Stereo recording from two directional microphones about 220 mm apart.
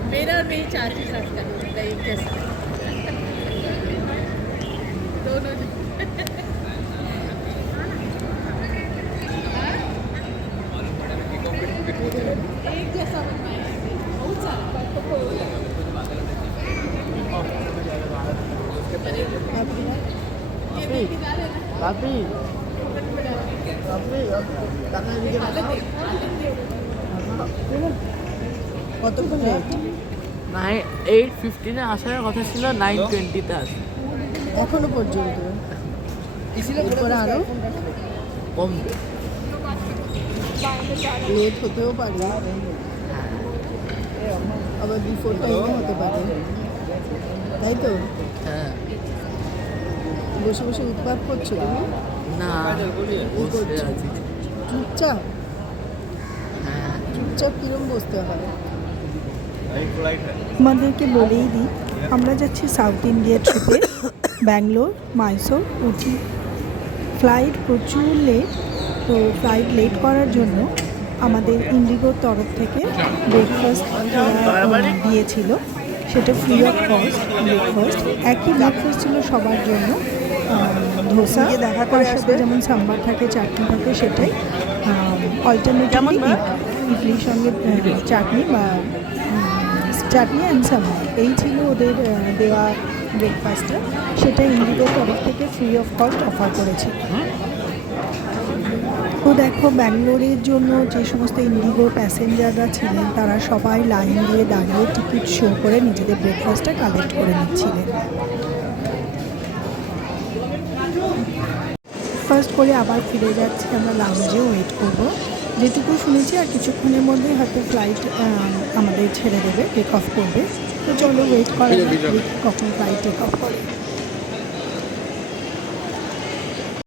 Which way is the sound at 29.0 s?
25° left (ahead or behind).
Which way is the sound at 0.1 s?
50° right (ahead or behind).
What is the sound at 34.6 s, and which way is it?
Speech, 20° left (ahead or behind).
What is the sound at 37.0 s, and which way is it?
Speech, 20° left (ahead or behind).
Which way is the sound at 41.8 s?
20° left (ahead or behind).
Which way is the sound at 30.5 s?
5° right (ahead or behind).